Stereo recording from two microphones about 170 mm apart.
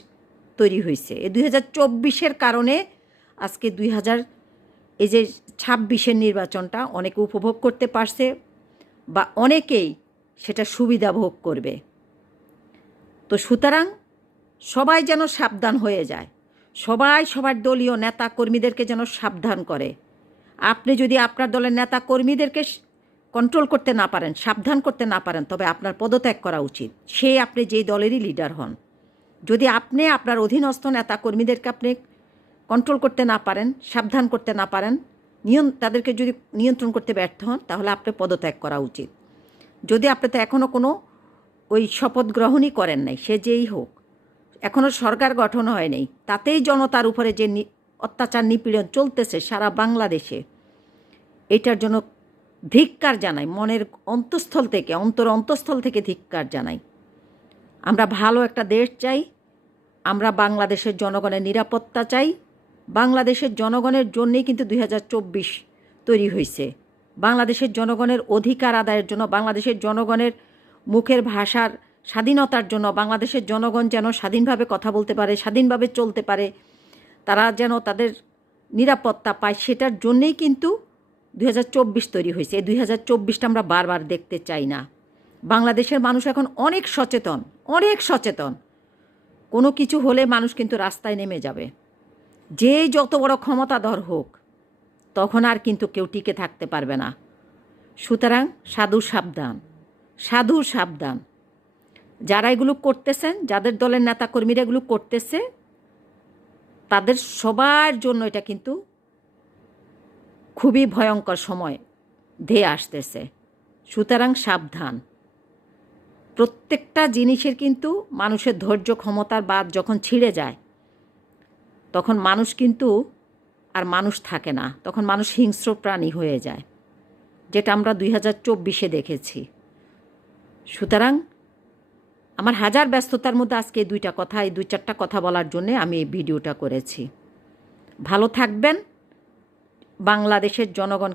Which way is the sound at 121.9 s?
15° left (ahead or behind).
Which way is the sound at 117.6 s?
15° left (ahead or behind).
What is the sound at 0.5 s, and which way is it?
A woman's voice, 15° left (ahead or behind).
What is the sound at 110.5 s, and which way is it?
A woman's voice, 15° left (ahead or behind).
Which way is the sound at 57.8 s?
10° left (ahead or behind).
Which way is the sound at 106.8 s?
10° left (ahead or behind).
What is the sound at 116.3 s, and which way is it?
A woman's voice, 15° left (ahead or behind).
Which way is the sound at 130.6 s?
15° left (ahead or behind).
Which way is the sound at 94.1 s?
15° left (ahead or behind).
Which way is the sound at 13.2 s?
15° left (ahead or behind).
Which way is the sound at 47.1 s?
15° left (ahead or behind).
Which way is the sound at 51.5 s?
10° left (ahead or behind).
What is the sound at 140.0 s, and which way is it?
A woman's voice, 10° left (ahead or behind).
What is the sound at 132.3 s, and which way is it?
A woman's voice, 10° left (ahead or behind).